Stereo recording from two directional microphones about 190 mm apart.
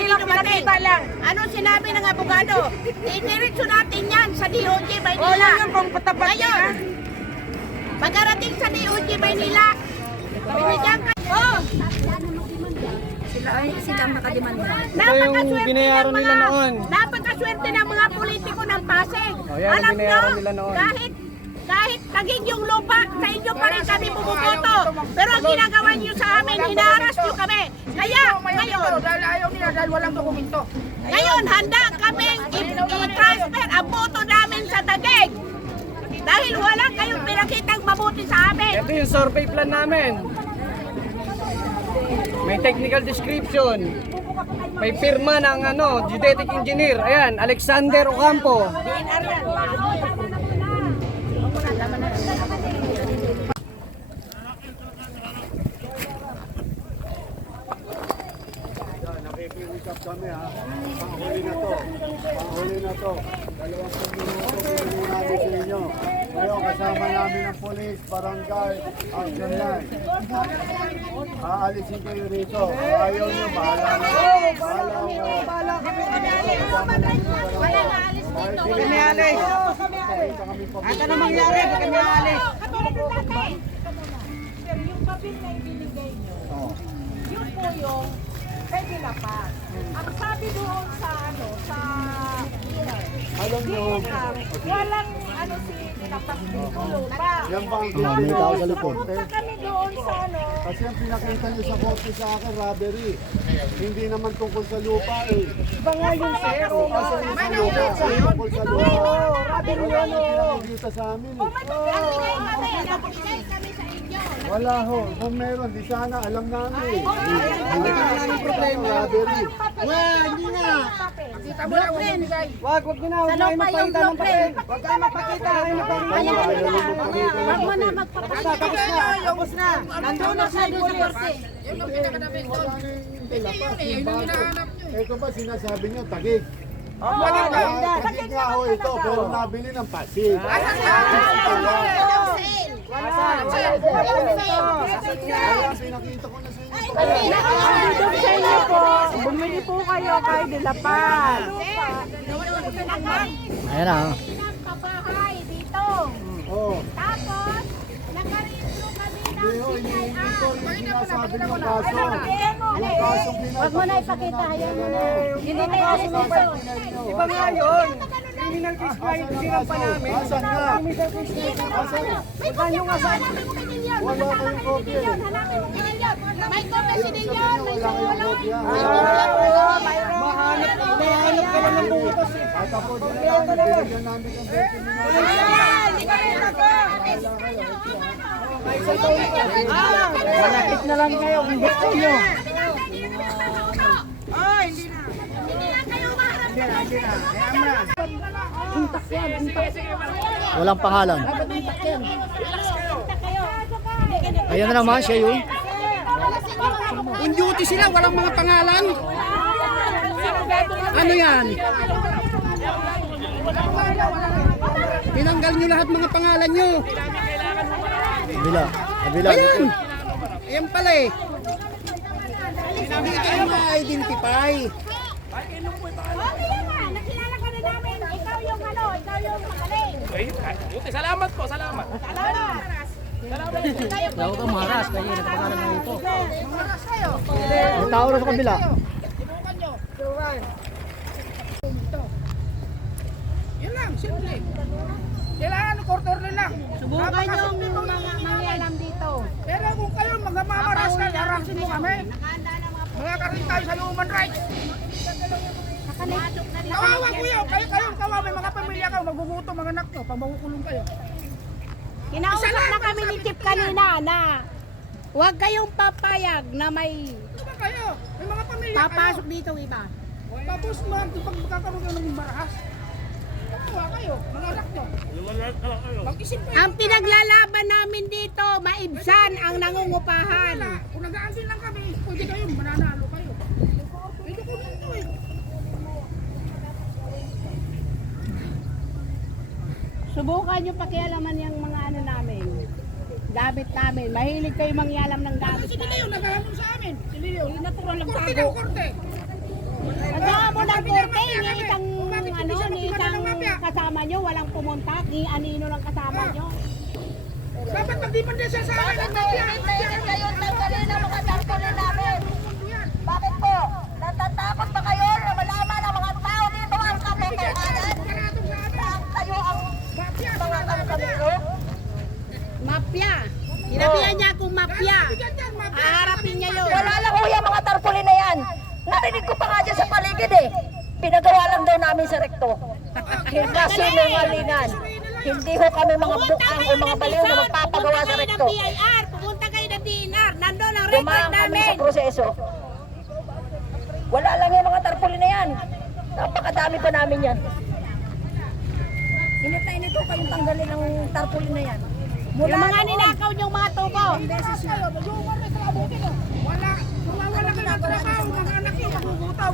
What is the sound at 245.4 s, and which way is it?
Vehicle, 5° left (ahead or behind).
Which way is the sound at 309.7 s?
5° left (ahead or behind).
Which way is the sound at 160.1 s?
60° right (ahead or behind).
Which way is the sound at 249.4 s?
40° left (ahead or behind).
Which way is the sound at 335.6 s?
Centre (ahead or behind).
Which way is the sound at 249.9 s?
20° left (ahead or behind).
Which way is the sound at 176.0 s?
25° right (ahead or behind).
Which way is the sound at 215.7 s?
60° left (ahead or behind).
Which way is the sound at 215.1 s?
60° left (ahead or behind).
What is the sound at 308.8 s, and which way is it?
Speech, 5° left (ahead or behind).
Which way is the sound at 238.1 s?
15° right (ahead or behind).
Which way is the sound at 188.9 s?
35° right (ahead or behind).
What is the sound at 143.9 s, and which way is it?
Speech, 15° right (ahead or behind).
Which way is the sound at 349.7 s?
45° left (ahead or behind).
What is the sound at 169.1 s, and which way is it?
Speech, 10° right (ahead or behind).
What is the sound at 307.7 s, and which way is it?
Speech, 65° left (ahead or behind).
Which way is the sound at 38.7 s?
10° right (ahead or behind).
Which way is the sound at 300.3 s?
35° left (ahead or behind).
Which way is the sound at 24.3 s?
5° left (ahead or behind).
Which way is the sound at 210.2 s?
Centre (ahead or behind).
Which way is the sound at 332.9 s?
50° left (ahead or behind).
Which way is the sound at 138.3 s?
15° left (ahead or behind).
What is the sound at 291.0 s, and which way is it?
Vehicle, 35° left (ahead or behind).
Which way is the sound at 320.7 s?
60° left (ahead or behind).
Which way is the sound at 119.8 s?
55° right (ahead or behind).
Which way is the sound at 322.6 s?
50° left (ahead or behind).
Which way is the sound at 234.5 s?
15° left (ahead or behind).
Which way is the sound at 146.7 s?
25° right (ahead or behind).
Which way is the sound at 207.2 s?
55° left (ahead or behind).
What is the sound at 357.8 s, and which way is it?
Speech, 55° left (ahead or behind).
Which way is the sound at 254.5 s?
50° right (ahead or behind).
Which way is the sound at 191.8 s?
40° right (ahead or behind).